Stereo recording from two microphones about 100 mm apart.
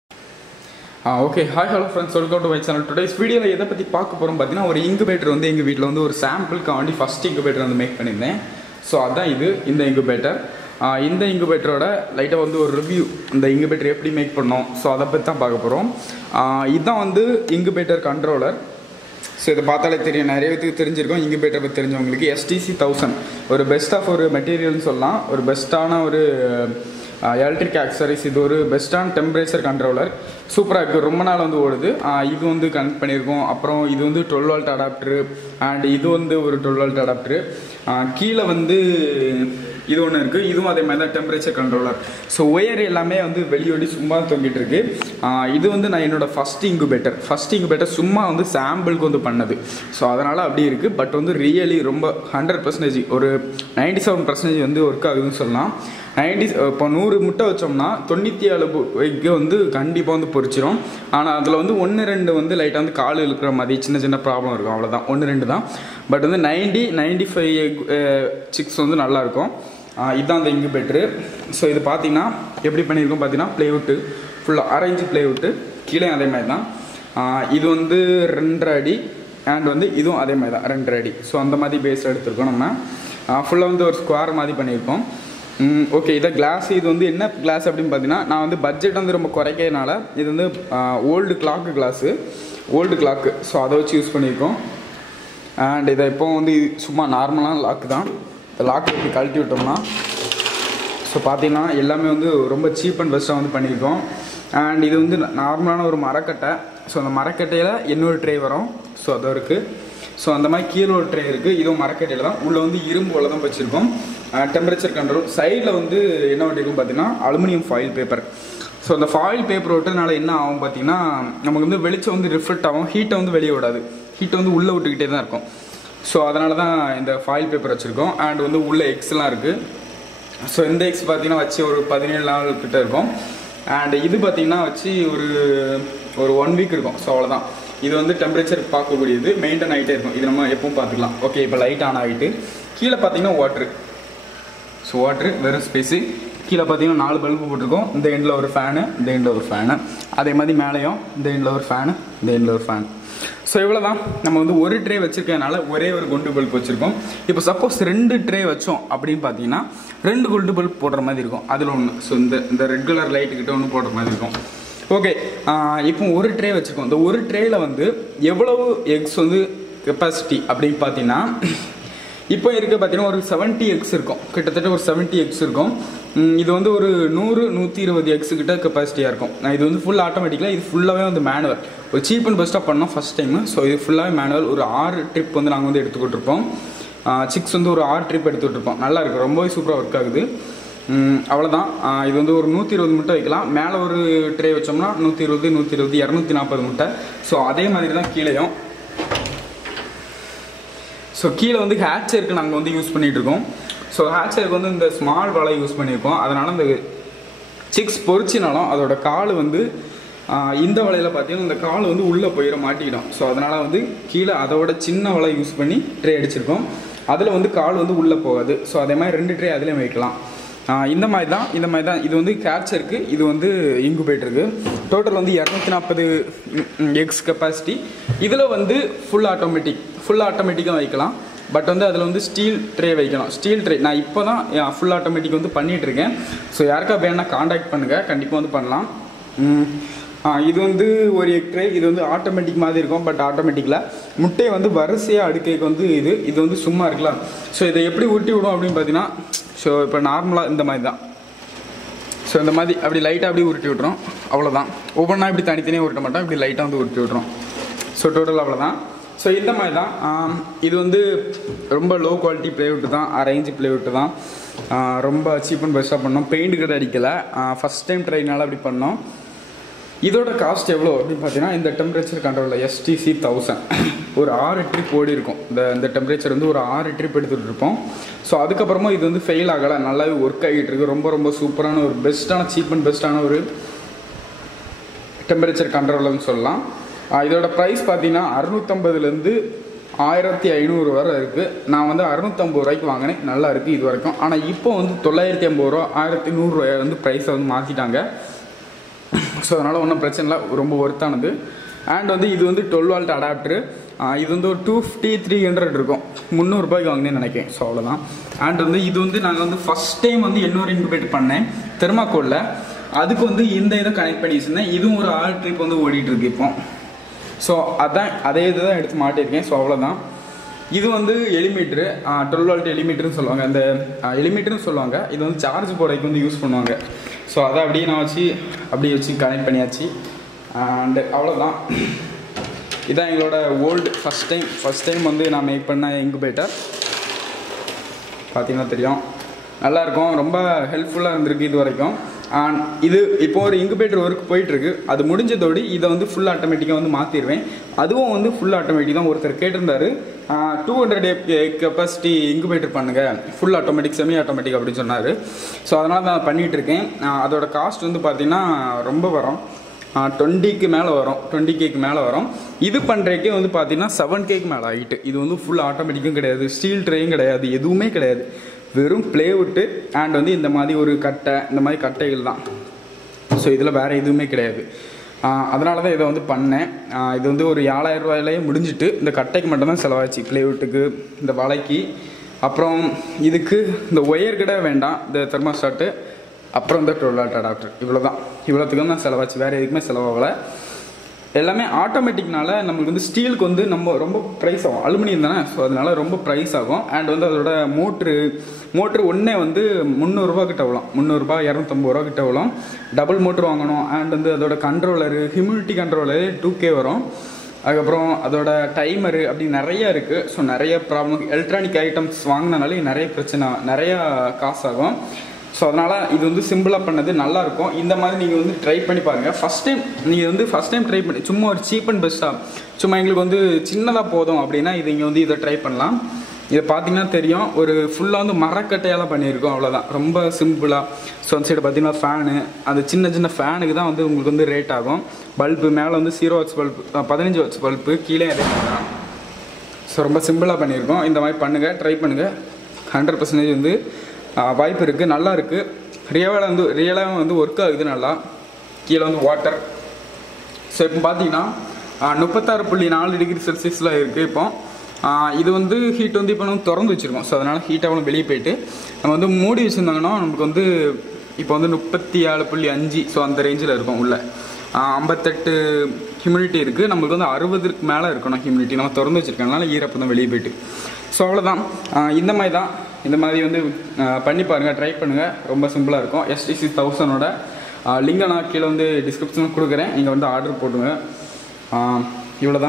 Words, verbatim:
Okay hi hello friends, welcome to my channel. Today's வீடியோவில் எதை பற்றி பார்க்க போகிறோம் பார்த்தீங்கன்னா, ஒரு இன்குபேட்டர் வந்து எங்கள் வீட்டில் வந்து ஒரு சாம்பிளுக்கு வேண்டி ஃபஸ்ட் இன்குபேட்டர் வந்து மேக் பண்ணியிருந்தேன். ஸோ அதுதான் இது இந்த இன்குபேட்டர். இந்த இன்குபேட்டரோட லைட்டாக வந்து ஒரு ரிவ்யூ, இந்த இன்குபேட்டர் எப்படி மேக் பண்ணோம், ஸோ அதை பற்றி தான் பார்க்க போகிறோம். இதுதான் வந்து இன்குபேட்டர் கண்ட்ரோலர். ஸோ இதை பார்த்தாலே தெரியும், நிறைய பேருக்கு தெரிஞ்சிருக்கும். இன்குபேட்டர் பற்றி தெரிஞ்சவங்களுக்கு எஸ் டி சி தௌசண்ட் ஒரு பெஸ்ட் ஆஃப் ஒரு மெட்டீரியல்னு சொல்லலாம். ஒரு பெஸ்ட்டான ஒரு எலக்ட்ரிக் ஆக்சரிஸ். இது ஒரு பெஸ்ட்டான டெம்பரேச்சர் கண்ட்ரோலர். சூப்பராக இருக்குது, ரொம்ப நாள் வந்து ஓடுது. இது வந்து கனெக்ட் பண்ணியிருக்கோம். அப்புறம் இது வந்து டுவெல் வால்ட் அடாப்டரு அண்ட் இது வந்து ஒரு டுவெல் வால்ட் அடாப்டரு. கீழே வந்து இது ஒன்று இருக்குது, இதுவும் அதே மாதிரி தான் டெம்பரேச்சர் கண்ட்ரோலர். ஸோ ஒயர் எல்லாமே வந்து வெளியோடி சும்மா தொங்கிட்டு இருக்கு. இது வந்து நான் என்னோடய ஃபஸ்ட் இன்குபேட்டர் ஃபஸ்ட் இன்குபேட்டர் சும்மா வந்து சாம்பிளுக்கு வந்து பண்ணது. ஸோ அதனால் அப்படி இருக்குது. பட் வந்து ரியலி ரொம்ப ஹண்ட்ரட் பர்சன்டேஜ் ஒரு நைன்டி செவன் பர்சன்டேஜ் வந்து ஒர்க் ஆகுதுன்னு சொல்லலாம். நைன்டி இப்போ நூறு முட்டை வச்சோம்னா தொண்ணூற்றி ஏழு எக்கு வந்து கண்டிப்பாக வந்து பொரிச்சிடும். ஆனால் அதில் வந்து ஒன்று ரெண்டு வந்து லைட்டாக வந்து கால் இருக்கிற மாதிரி சின்ன சின்ன ப்ராப்ளம் இருக்கும், அவ்வளோதான். ஒன்று ரெண்டு தான். பட் வந்து ninety ninety five X six வந்து நல்லாயிருக்கும். இதுதான் அந்த இன்குபேட்டரு. ஸோ இது பார்த்தீங்கன்னா எப்படி பண்ணியிருக்கோம் பார்த்தீங்கன்னா, ப்ளேவுட்டு ஃபுல்லாக அரேஞ்சு ப்ளேவுட்டு, கீழே அதே மாதிரி தான். இது வந்து ரெண்டரை அடி அண்ட் வந்து இதுவும் அதே மாதிரி தான் ரெண்டரை அடி. ஸோ அந்த மாதிரி பேஸ் எடுத்துருக்கோம். நம்ம ஃபுல்லாக வந்து ஒரு ஸ்கொயர் மாதிரி பண்ணியிருக்கோம். ஓகே, இதை கிளாஸ். இது வந்து என்ன கிளாஸ் அப்படின்னு பார்த்தீங்கன்னா, நான் வந்து பட்ஜெட் வந்து ரொம்ப குறைக்கிறதுனால இது வந்து old clock class old clock so அதை வச்சு யூஸ் பண்ணியிருக்கோம். அண்ட் இதை இப்போ வந்து சும்மா நார்மலான லாக்கு தான். இந்த லாக்கு எப்படி கழட்டி விட்டோம்னா, ஸோ பார்த்தீங்கன்னா எல்லாமே வந்து ரொம்ப சீப் அண்ட் பெஸ்ட்டாக வந்து பண்ணியிருக்கோம். அண்ட் இது வந்து நார்மலான ஒரு மரக்கட்டை. ஸோ அந்த மரக்கட்டையில் இன்னொரு ட்ரே வரும். ஸோ அதுவும் இருக்குது. ஸோ அந்த மாதிரி கீழே ஒரு ட்ரே இருக்குது, இதுவும் மரக்கட்டையில் தான். உள்ளே வந்து இரும்பு உள்ள தான் வச்சுருக்கோம். Temperature control. சைடில் வந்து என்ன ஒட்டிருக்கும் பார்த்தீங்கன்னா, அலுமினியம் ஃபாயில் பேப்பர். ஸோ அந்த ஃபாயில் பேப்பர் ஒட்டுறதுனால என்ன ஆகும் பார்த்தீங்கன்னா, நமக்கு வந்து வெளிச்சம் வந்து ரிஃப்ளெக்ட் ஆகும், ஹீட்டை வந்து வெளியே விடாது, ஹீட்டை வந்து உள்ளே விட்டுக்கிட்டே தான் இருக்கும். ஸோ அதனால தான் இந்த ஃபாயில் பேப்பர் வச்சுருக்கோம். அண்ட் வந்து உள்ளே எக்ஸ்லாம் இருக்குது. ஸோ இந்த எக்ஸ் பார்த்தீங்கன்னா வச்சு ஒரு பதினேழு நாள் கிட்ட இருக்கும். அண்ட் இது பார்த்தீங்கன்னா வச்சு ஒரு ஒரு ஒன் வீக் இருக்கும். ஸோ அவ்வளோதான். இது வந்து டெம்பரேச்சர் பார்க்கக்கூடியது, மெயின்டைன் ஆகிட்டே இருக்கும். இது நம்ம எப்பவும் பார்த்துக்கலாம். ஓகே, இப்போ லைட் ஆன் ஆகிட்டு கீழே பார்த்தீங்கன்னா வாட்ரு. ஸோ வாட்ரு வெறும் ஸ்பேஸு. கீழே பார்த்தீங்கன்னா நாலு பல்பு போட்டிருக்கோம். இந்த எண்டில் ஒரு ஃபேனு, இந்த எண்டில் ஒரு ஃபேனு, அதே மாதிரி மேலேயும் இந்த எண்டில் ஒரு ஃபேனு, இந்த எண்டில் ஒரு ஃபேன். ஸோ இவ்வளோ தான். நம்ம வந்து ஒரு ட்ரே வச்சுருக்கனால ஒரே ஒரு குண்டு பல்ப் வச்சுருக்கோம். இப்போ சப்போஸ் ரெண்டு ட்ரே வச்சோம் அப்படின்னு பார்த்தீங்கன்னா ரெண்டு குண்டு பல்ப் போடுற மாதிரி இருக்கும். அதில் ஒன்று. ஸோ இந்த இந்த ரெட் கலர் லைட்டுக்கிட்ட ஒன்று போடுற மாதிரி இருக்கும். ஓகே, இப்போ ஒரு ட்ரே வச்சுருக்கோம். இந்த ஒரு ட்ரேயில் வந்து எவ்வளவு எக்ஸ் வந்து கெப்பாசிட்டி அப்படின்னு பார்த்தீங்கன்னா, இப்போ இருக்க பார்த்தீங்கன்னா ஒரு செவன்ட்டி எக்ஸ் இருக்கும், கிட்டத்தட்ட ஒரு செவன்ட்டி எக்ஸ் இருக்கும். இது வந்து ஒரு நூறு நூற்றி இருபது எக்ஸு கிட்ட கெப்பாசிட்டியாக இருக்கும். இது வந்து ஃபுல் ஆட்டோமேட்டிக்கலாக, இது ஃபுல்லாகவே வந்து மேனுவல். ஒரு சீப் அண்ட் பெஸ்ட்டாக பண்ணோம் ஃபஸ்ட் டைமு. ஸோ இது ஃபுல்லாகவே மேனுவல். ஒரு ஆறு ட்ரிப் வந்து நாங்கள் வந்து எடுத்துக்கிட்டுருப்போம். சிக்ஸ் வந்து ஒரு ஆறு ட்ரிப் எடுத்துகிட்ருப்போம். நல்லா இருக்குது, ரொம்பவே சூப்பராக ஒர்க் ஆகுது. அவ்வளோதான். இது வந்து ஒரு நூற்றி இருபது முட்டை வைக்கலாம். மேலே ஒரு ட்ரே வச்சோம்னா நூற்றி இருபது நூற்றி இருபது இரநூத்தி நாற்பது முட்டை. ஸோ அதே மாதிரி தான் கீழேயும். ஸோ கீழே வந்து ஹேட்சருக்கு நாங்கள் வந்து யூஸ் பண்ணிகிட்ருக்கோம். ஸோ ஹேட்சருக்கு வந்து இந்த ஸ்மால் வலை யூஸ் பண்ணியிருக்கோம். அதனால் இந்த சிக்ஸ் பொரிச்சினாலும் அதோட கால் வந்து இந்த வலையில் பார்த்தீங்கன்னா இந்த கால் வந்து உள்ளே போயிட மாட்டிக்கிடும். ஸோ அதனால் வந்து கீழே அதோட சின்ன வலை யூஸ் பண்ணி ட்ரே அடிச்சிருக்கோம். அதில் வந்து கால் வந்து உள்ளே போகாது. ஸோ அதே மாதிரி ரெண்டு ட்ரே அதிலையும் வைக்கலாம். இந்த மாதிரி தான் இந்த மாதிரி தான் இது வந்து கேட்சருக்கு, இது வந்து இன்குபேட்டருக்கு. டோட்டல் வந்து இரநூத்தி நாற்பது எக்ஸ் கெப்பாசிட்டி. இதில் வந்து ஃபுல் ஆட்டோமேட்டிக் ஃபுல் ஆட்டோமேட்டிக்காக வைக்கலாம். பட் வந்து அதில் வந்து ஸ்டீல் ட்ரே வைக்கணும். ஸ்டீல் ட்ரே நான் இப்போ தான் ஃபுல் ஆட்டோமேட்டிக் வந்து பண்ணிகிட்ருக்கேன். ஸோ யாருக்கா வேணா காண்டாக்ட் பண்ணுங்கள், கண்டிப்பாக வந்து பண்ணலாம். இது வந்து ஒரு எக் ட்ரே. இது வந்து ஆட்டோமேட்டிக் மாதிரி இருக்கும். பட் ஆட்டோமேட்டிக்கில் முட்டையை வந்து வரிசையாக அடுக்கைக்கு வந்து இது இது வந்து சும்மா இருக்கலாம். ஸோ இதை எப்படி ஊட்டி விடும் அப்படின்னு பார்த்தீங்கன்னா, ஸோ இப்போ நார்மலாக இந்த மாதிரி தான் ஸோ இந்த மாதிரி அப்படி லைட்டாக அப்படி உருட்டி விட்றோம், அவ்வளோதான். ஒவ்வொன்றா இப்படி தனித்தனியாக உருட்ட மாட்டோம், இப்படி லைட்டாக வந்து உருட்டி விட்றோம். ஸோ டோட்டல் அவ்வளோதான். ஸோ இந்த மாதிரி தான். இது வந்து ரொம்ப லோ குவாலிட்டி ப்ளைவுட் தான், ரேஞ்சு ப்ளைவுட் தான், ரொம்ப சீப் அண்ட் பெஸ்ட்டாக பண்ணோம். பெயிண்ட் கிட்ட அடிக்கலை, ஃபஸ்ட் டைம் ட்ரைனால அப்படி பண்ணோம். இதோட காஸ்ட் எவ்வளோ அப்படின்னு பார்த்தீங்கன்னா, இந்த டெம்பரேச்சர் கண்ட்ரோலில் எஸ்டிசி தௌசண்ட் ஒரு ஆறு ட்ரிப் ஓடி இருக்கும். இந்த இந்த டெம்பரேச்சர் வந்து ஒரு ஆறு ட்ரிப் எடுத்துகிட்டு இருப்போம். ஸோ அதுக்கப்புறமா இது வந்து ஃபெயில் ஆகலை, நல்லாவே ஒர்க் ஆகிட்டு இருக்குது. ரொம்ப ரொம்ப சூப்பரான ஒரு பெஸ்ட்டான சீப் அண்ட் பெஸ்ட்டான ஒரு டெம்பரேச்சர் கண்ட்ரோலர்னு சொல்லலாம். இதோட ப்ரைஸ் பார்த்தீங்கன்னா அறுநூற்றம்பதுலேருந்து ஆயிரத்தி ஐநூறு வரை இருக்குது. நான் வந்து அறுநூற்றம்பது ரூபாய்க்கு வாங்கினேன், நல்லா இருக்குது இது வரைக்கும். ஆனால் இப்போ வந்து தொள்ளாயிரத்தி ஐம்பது ரூபா ஆயிரத்தி நூறுரூவாயை வந்து ப்ரைஸை வந்து மாற்றிட்டாங்க. ஸோ அதனால் ஒன்றும் பிரச்சனை இல்லை, ரொம்ப ஒர்த்தானது. அண்ட் வந்து இது வந்து டுவெல் வால்ட் அடாப்டரு. இது வந்து ஒரு டூ ஃபிஃப்டி த்ரீ ஹண்ட்ரட் இருக்கும், முந்நூறுரூபாய்க்கு வாங்கினேன்னு நினைக்கிறேன். ஸோ அவ்வளோதான். அண்ட் வந்து இது வந்து நாங்கள் வந்து ஃபஸ்ட் டைம் வந்து இன்னொரு இன்குபேட் பண்ணேன் தெர்மாக்கோலில். அதுக்கு வந்து இந்த இதை கனெக்ட் பண்ணி வச்சுருந்தேன். இதுவும் ஒரு ஆறு ட்ரிப் வந்து ஓடிட்டுருக்கு இப்போ. ஸோ அதான் அதே இது தான் எடுத்து மாட்டியிருக்கேன். ஸோ அவ்வளோதான். இது வந்து எலிமீட்ரு, டுவெல் வால்ட் எலிமீட்டர்னு சொல்லுவாங்க, அந்த எலிமீட்டர்னு சொல்லுவாங்க. இது வந்து சார்ஜ் போடைக்கு வந்து யூஸ் பண்ணுவாங்க. ஸோ அதை அப்படியே நான் வச்சு அப்படியே வச்சு கனெக்ட் பண்ணியாச்சு. அண்டு அவ்வளோதான். இதான் எங்களோட old first time first time வந்து நான் மேக் பண்ண இன்குபேட்டர். பார்த்தீங்கன்னா தெரியும், நல்லாயிருக்கும், ரொம்ப ஹெல்ப்ஃபுல்லாக இருந்திருக்கு இது வரைக்கும். அண்ட் இது இப்போ ஒரு இன்குபேட்டர் ஒர்க் போயிட்டுருக்கு. அது முடிஞ்சதோடு இதை வந்து ஃபுல் ஆட்டோமேட்டிக்காக வந்து மாற்றிடுவேன். அதுவும் வந்து ஃபுல் ஆட்டோமேட்டிக் தான். ஒருத்தர் கேட்டிருந்தாரு, டூ ஹண்ட்ரட் கெப்பாசிட்டி இன்குபேட்டர் பண்ணுங்கள், ஃபுல் ஆட்டோமேட்டிக் செமி ஆட்டோமேட்டிக் அப்படின்னு சொன்னார். ஸோ அதனால் நான் பண்ணிகிட்ருக்கேன். அதோட காஸ்ட் வந்து பார்த்திங்கன்னா ரொம்ப வரும், டுவெண்ட்டிக்கு மேலே வரும், டுவெண்ட்டி கேக்கு மேலே வரும். இது பண்ணுறக்கே வந்து பார்த்திங்கன்னா செவன் கேக்கு மேலே ஆகிட்டு. இது வந்து ஃபுல் ஆட்டோமேட்டிக்கும் கிடையாது, ஸ்டீல் ட்ரேயும் கிடையாது, எதுவுமே கிடையாது, வெறும் ப்ளைவுட்டு அண்ட் வந்து இந்த மாதிரி ஒரு கட்டை, இந்த மாதிரி கட்டைகள் தான். ஸோ இதில் வேறு எதுவுமே கிடையாது. அதனால தான் இதை வந்து பண்ணேன். இது வந்து ஒரு ஏழாயிரம் ரூபாயிலேயே முடிஞ்சிட்டு. இந்த கட்டைக்கு மட்டும்தான் செலவாச்சு, ப்ளைவுட்டுக்கு, இந்த வலைக்கு, அப்புறம் இதுக்கு இந்த ஒயர் கிட்ட வேண்டாம், இந்த தெர்மாஸ்டாட்டு, அப்புறம் இந்த டுவெல் வால்ட் அடாப்டர், இவ்வளோ தான். இவ்வளோத்துக்கும் தான் செலவாச்சு, வேறு எதுக்குமே செலவாகலை. எல்லாமே ஆட்டோமேட்டிக்னால நம்மளுக்கு வந்து ஸ்டீலுக்கு வந்து நம்ம ரொம்ப ப்ரைஸ் ஆகும், அலுமினியம் தானே. ஸோ அதனால ரொம்ப ப்ரைஸ் ஆகும். அண்ட் வந்து அதோட மோட்ரு மோட்ரு ஒன்றே வந்து முந்நூறுரூவா கிட்ட விழும், முந்நூறுரூபா இரநூத்தம்பது ரூபா கிட்ட விழும். டபுள் மோட்ரு வாங்கணும். அண்ட் வந்து அதோட controller, humidity controller two K வரும். அதுக்கப்புறம் அதோட டைமரு, அப்படி நிறையா இருக்குது. ஸோ நிறைய ப்ராப்ளம், எலக்ட்ரானிக் ஐட்டம்ஸ் வாங்கினாலே நிறைய பிரச்சனை, நிறையா காசு ஆகும். ஸோ அதனால் இது வந்து சிம்பிளாக பண்ணது நல்லாயிருக்கும். இந்த மாதிரி நீங்கள் வந்து ட்ரை பண்ணி பாருங்கள். ஃபஸ்ட் டைம் நீங்கள் வந்து ஃபஸ்ட் டைம் ட்ரை பண்ணி சும்மா ஒரு சீப் அண்ட் பெஸ்ட்டாக, சும்மா எங்களுக்கு வந்து சின்னதாக போதும் அப்படின்னா இது இங்கே வந்து இதை ட்ரை பண்ணலாம். இதை பார்த்தீங்கன்னா தெரியும், ஒரு ஃபுல்லாக வந்து மரக்கட்டையெல்லாம் பண்ணியிருக்கோம், அவ்வளோதான், ரொம்ப சிம்பிளாக. ஸோ அந்த சைடு பார்த்தீங்கன்னா ஃபேனு, அந்த சின்ன சின்ன ஃபேனுக்கு தான் வந்து உங்களுக்கு வந்து ரேட் ஆகும். பல்பு மேலே வந்து ஜீரோ வாட்ஸ் பல்பு, பதினஞ்சு வாட்ஸ் பல்பு, கீழே அதே தான். ஸோ ரொம்ப சிம்பிளாக பண்ணியிருக்கோம். இந்த மாதிரி பண்ணுங்கள், ட்ரை பண்ணுங்கள். ஹண்ட்ரட் பர்சன்டேஜ் வந்து வாய்ப்பு இருக்குது, நல்லா இருக்குது. ரியலாக வந்து ரியலாக வந்து ஒர்க் ஆகுது நல்லா. கீழே வந்து வாட்டர். ஸோ இப்போ பார்த்தீங்கன்னா முப்பத்தாறு புள்ளி நாலு டிகிரி செல்சியஸில் இருக்குது. இப்போ இது வந்து ஹீட் வந்து இப்போ நம்ம திறந்து வச்சுருக்கோம். ஸோ அதனால் ஹீட்டாகவும் வெளியே போயிட்டு நம்ம வந்து மூடி வச்சுருந்தாங்கன்னா நமக்கு வந்து இப்போ வந்து முப்பத்தி ஏழு புள்ளி அஞ்சு ஸோ அந்த ரேஞ்சில் இருக்கும். உள்ள ஐம்பத்தெட்டு ஹியூமிடிட்டி இருக்குது. நம்மளுக்கு வந்து அறுபதுக்கு மேலே இருக்கணும் ஹியூமிடிட்டி. நம்ம திறந்து வச்சுருக்கனால ஈரப்பதம் தான் வெளியே போயிட்டு. ஸோ அவ்வளோதான். இந்த மாதிரி தான், இந்த மாதிரி வந்து பண்ணி பாருங்கள், ட்ரை பண்ணுங்கள். ரொம்ப சிம்பிளாக இருக்கும். எஸ்டிசி தௌசண்டோட லிங்கை நான் கீழே வந்து டிஸ்கிரிப்ஷனில் கொடுக்குறேன், நீங்கள் வந்து ஆர்டர் போட்டுங்க. இவ்வளோ தான்.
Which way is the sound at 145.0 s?
10° left (ahead or behind).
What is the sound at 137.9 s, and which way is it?
A man's voice, 5° left (ahead or behind).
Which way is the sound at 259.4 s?
20° left (ahead or behind).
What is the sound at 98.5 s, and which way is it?
A man's voice, centre (ahead or behind).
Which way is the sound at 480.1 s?
30° left (ahead or behind).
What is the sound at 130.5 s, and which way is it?
A man's voice, 5° right (ahead or behind).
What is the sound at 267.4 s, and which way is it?
Speech, 25° left (ahead or behind).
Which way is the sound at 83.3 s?
15° left (ahead or behind).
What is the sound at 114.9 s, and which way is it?
A man's voice, 10° left (ahead or behind).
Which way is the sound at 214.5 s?
5° left (ahead or behind).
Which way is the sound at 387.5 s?
40° left (ahead or behind).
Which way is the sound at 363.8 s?
30° left (ahead or behind).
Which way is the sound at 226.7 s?
10° left (ahead or behind).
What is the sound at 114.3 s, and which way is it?
Speech, 10° left (ahead or behind).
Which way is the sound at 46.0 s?
Centre (ahead or behind).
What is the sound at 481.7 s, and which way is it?
A man's voice, 15° left (ahead or behind).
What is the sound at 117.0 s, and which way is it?
A man's voice, centre (ahead or behind).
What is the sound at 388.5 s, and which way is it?
A man's voice, 15° left (ahead or behind).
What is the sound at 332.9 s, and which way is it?
Speech, 55° left (ahead or behind).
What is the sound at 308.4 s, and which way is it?
A man's voice, 5° left (ahead or behind).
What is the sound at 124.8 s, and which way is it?
A man's voice, 10° left (ahead or behind).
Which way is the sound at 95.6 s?
15° left (ahead or behind).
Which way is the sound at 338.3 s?
10° left (ahead or behind).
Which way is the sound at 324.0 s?
35° left (ahead or behind).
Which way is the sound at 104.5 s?
15° left (ahead or behind).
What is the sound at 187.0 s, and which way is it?
A man's voice, 5° left (ahead or behind).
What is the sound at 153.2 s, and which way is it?
Speech, 15° left (ahead or behind).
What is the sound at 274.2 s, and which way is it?
Speech, 30° left (ahead or behind).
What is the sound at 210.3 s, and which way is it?
Speech, 40° left (ahead or behind).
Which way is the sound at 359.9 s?
Centre (ahead or behind).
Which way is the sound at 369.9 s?
5° left (ahead or behind).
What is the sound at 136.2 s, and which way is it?
A man's voice, centre (ahead or behind).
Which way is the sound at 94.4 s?
10° right (ahead or behind).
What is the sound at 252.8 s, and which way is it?
Speech, 5° left (ahead or behind).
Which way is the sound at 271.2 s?
35° left (ahead or behind).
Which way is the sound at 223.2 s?
25° left (ahead or behind).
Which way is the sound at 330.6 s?
45° left (ahead or behind).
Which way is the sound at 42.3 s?
10° left (ahead or behind).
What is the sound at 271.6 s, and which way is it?
Speech, 20° left (ahead or behind).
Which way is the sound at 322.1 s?
20° left (ahead or behind).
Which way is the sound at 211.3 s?
20° left (ahead or behind).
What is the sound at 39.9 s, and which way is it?
A man's voice, 40° left (ahead or behind).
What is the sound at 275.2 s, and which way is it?
Speech, 15° left (ahead or behind).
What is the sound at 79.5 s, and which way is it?
A man's voice, 40° left (ahead or behind).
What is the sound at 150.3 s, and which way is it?
Speech, 20° left (ahead or behind).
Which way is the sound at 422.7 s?
Centre (ahead or behind).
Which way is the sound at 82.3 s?
5° left (ahead or behind).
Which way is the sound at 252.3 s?
10° left (ahead or behind).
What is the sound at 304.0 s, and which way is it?
A man's voice, 30° left (ahead or behind).